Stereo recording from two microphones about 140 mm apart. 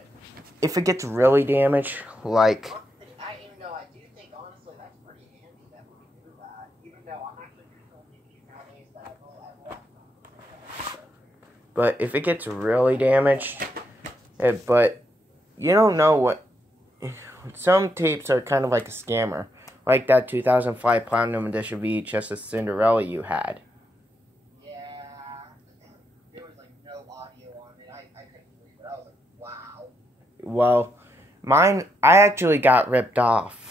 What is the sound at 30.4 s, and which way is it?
Speech, 15° right (ahead or behind).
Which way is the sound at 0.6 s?
25° right (ahead or behind).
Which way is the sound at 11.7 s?
10° right (ahead or behind).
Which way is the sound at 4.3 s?
45° right (ahead or behind).